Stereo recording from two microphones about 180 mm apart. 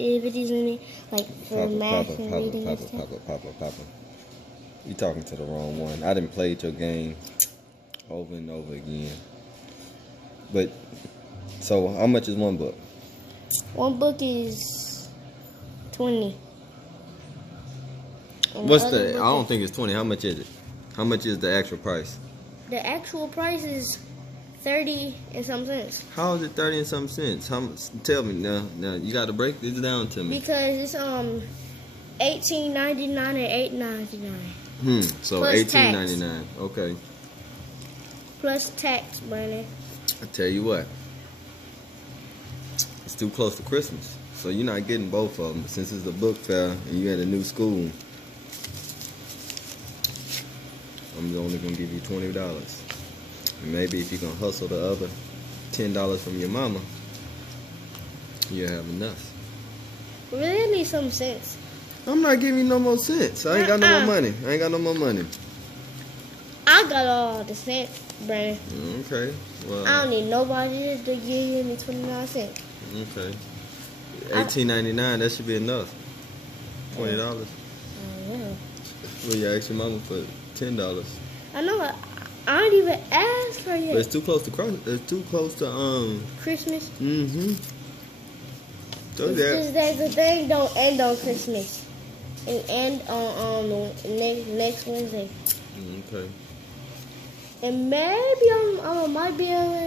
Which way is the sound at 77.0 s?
15° left (ahead or behind).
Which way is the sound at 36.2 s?
15° left (ahead or behind).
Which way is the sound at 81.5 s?
5° right (ahead or behind).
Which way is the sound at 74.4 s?
25° left (ahead or behind).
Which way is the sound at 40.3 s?
15° left (ahead or behind).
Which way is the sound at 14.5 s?
50° left (ahead or behind).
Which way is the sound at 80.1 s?
25° left (ahead or behind).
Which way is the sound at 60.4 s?
10° right (ahead or behind).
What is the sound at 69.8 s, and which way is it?
A child's voice, 15° right (ahead or behind).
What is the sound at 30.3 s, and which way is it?
A woman's voice, 15° right (ahead or behind).